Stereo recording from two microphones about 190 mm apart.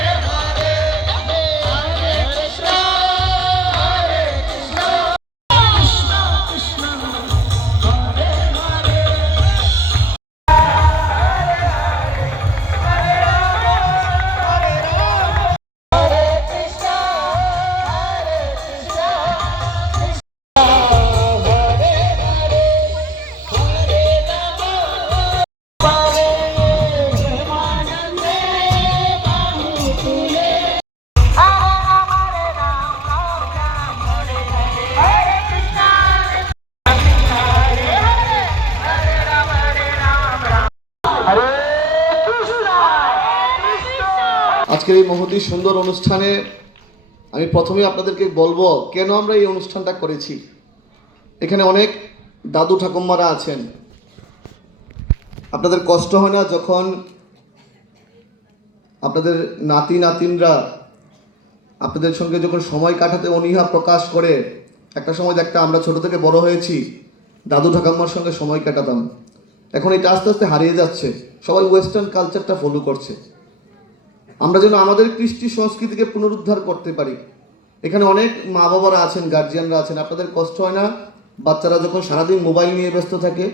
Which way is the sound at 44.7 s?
50° left (ahead or behind).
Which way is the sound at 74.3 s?
50° left (ahead or behind).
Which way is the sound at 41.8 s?
15° left (ahead or behind).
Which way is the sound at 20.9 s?
45° right (ahead or behind).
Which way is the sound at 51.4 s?
50° left (ahead or behind).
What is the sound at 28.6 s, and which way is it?
Music, 25° right (ahead or behind).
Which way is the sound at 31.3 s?
20° left (ahead or behind).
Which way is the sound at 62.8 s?
50° left (ahead or behind).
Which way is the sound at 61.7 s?
50° left (ahead or behind).